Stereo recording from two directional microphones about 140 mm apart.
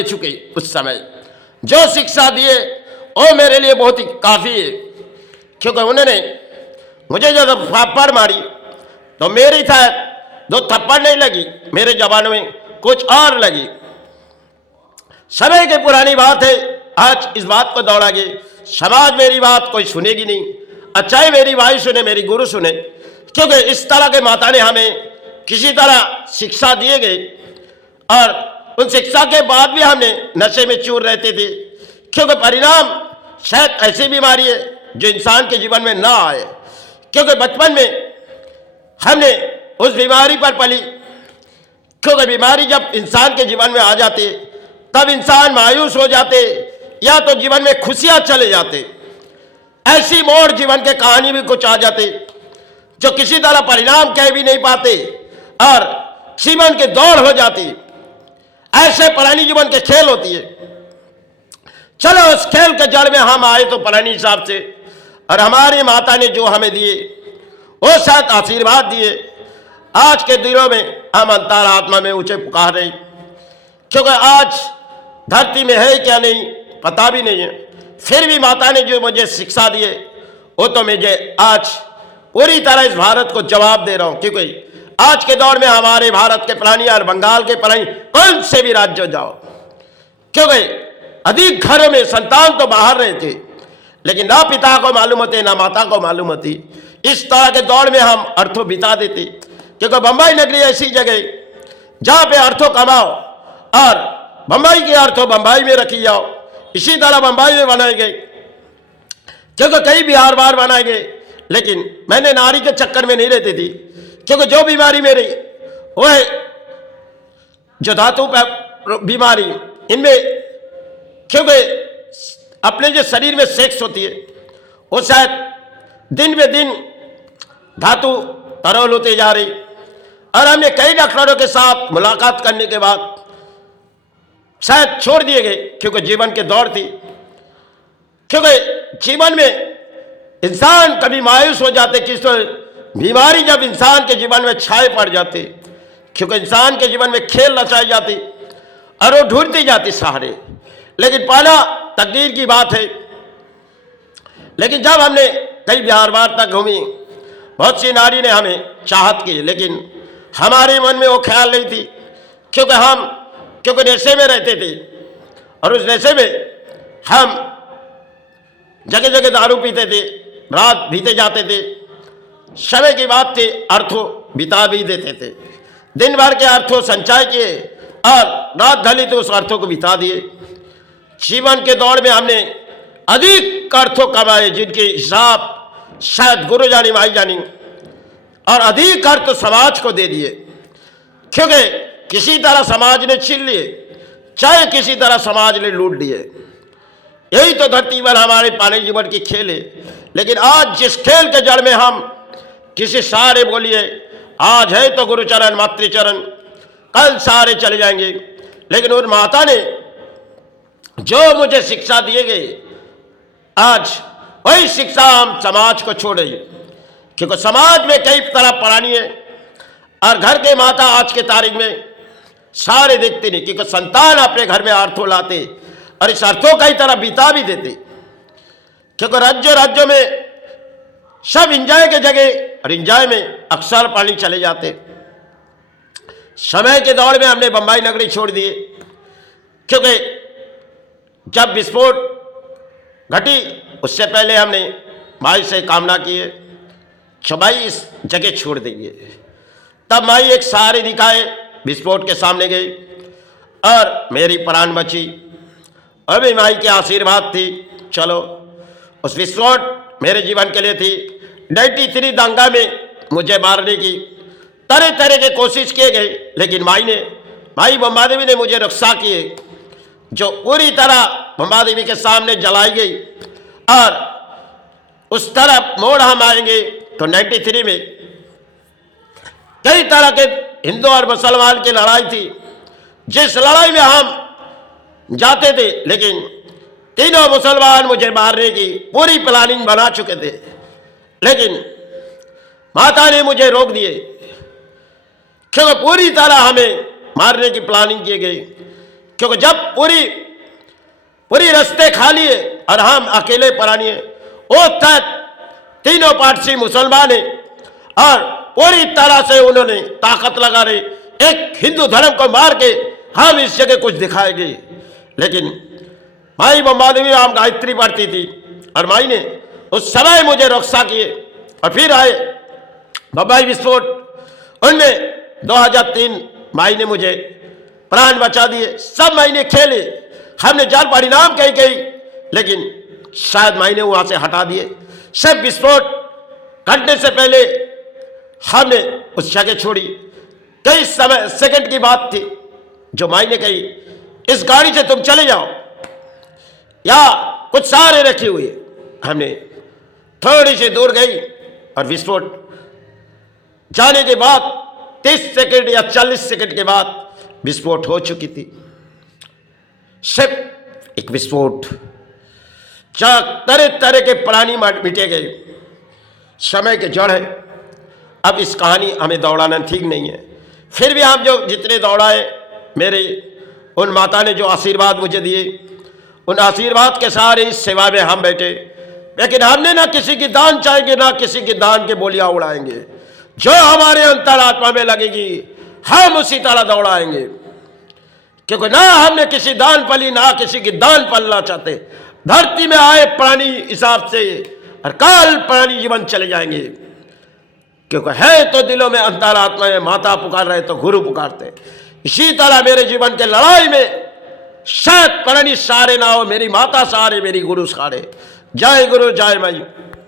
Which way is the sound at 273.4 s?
20° left (ahead or behind).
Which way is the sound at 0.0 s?
15° left (ahead or behind).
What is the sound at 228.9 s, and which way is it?
A man's voice, 20° left (ahead or behind).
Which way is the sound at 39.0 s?
20° left (ahead or behind).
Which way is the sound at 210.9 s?
10° left (ahead or behind).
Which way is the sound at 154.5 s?
20° left (ahead or behind).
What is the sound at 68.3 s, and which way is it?
A man's voice, 20° left (ahead or behind).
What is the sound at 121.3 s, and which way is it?
A man's voice, 20° left (ahead or behind).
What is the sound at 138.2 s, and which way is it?
A man's voice, 15° left (ahead or behind).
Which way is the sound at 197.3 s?
20° left (ahead or behind).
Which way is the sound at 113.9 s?
20° left (ahead or behind).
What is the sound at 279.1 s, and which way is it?
A man's voice, 20° left (ahead or behind).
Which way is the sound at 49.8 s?
15° left (ahead or behind).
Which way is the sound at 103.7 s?
20° left (ahead or behind).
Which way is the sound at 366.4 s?
35° left (ahead or behind).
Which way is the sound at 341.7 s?
15° left (ahead or behind).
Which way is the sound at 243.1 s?
20° left (ahead or behind).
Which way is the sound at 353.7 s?
15° left (ahead or behind).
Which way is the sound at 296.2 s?
15° left (ahead or behind).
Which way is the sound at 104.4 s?
20° left (ahead or behind).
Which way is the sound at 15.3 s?
15° left (ahead or behind).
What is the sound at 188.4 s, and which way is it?
A man's voice, 20° left (ahead or behind).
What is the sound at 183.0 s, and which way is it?
A man's voice, 10° left (ahead or behind).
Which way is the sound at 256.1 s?
20° left (ahead or behind).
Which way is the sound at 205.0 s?
10° left (ahead or behind).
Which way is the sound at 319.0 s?
15° left (ahead or behind).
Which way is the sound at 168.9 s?
15° left (ahead or behind).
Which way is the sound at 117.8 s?
20° left (ahead or behind).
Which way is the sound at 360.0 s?
10° left (ahead or behind).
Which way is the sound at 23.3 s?
20° left (ahead or behind).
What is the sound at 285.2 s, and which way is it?
A man's voice, 15° left (ahead or behind).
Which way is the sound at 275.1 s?
15° left (ahead or behind).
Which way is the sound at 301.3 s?
15° left (ahead or behind).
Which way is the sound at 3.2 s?
10° left (ahead or behind).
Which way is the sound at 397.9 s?
15° left (ahead or behind).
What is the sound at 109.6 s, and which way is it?
A man's voice, 20° left (ahead or behind).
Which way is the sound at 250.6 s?
15° left (ahead or behind).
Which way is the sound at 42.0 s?
15° left (ahead or behind).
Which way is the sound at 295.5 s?
15° left (ahead or behind).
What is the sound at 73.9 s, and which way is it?
A man's voice, 15° left (ahead or behind).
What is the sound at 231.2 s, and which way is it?
A man's voice, 15° left (ahead or behind).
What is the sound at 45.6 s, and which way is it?
A man's voice, 15° left (ahead or behind).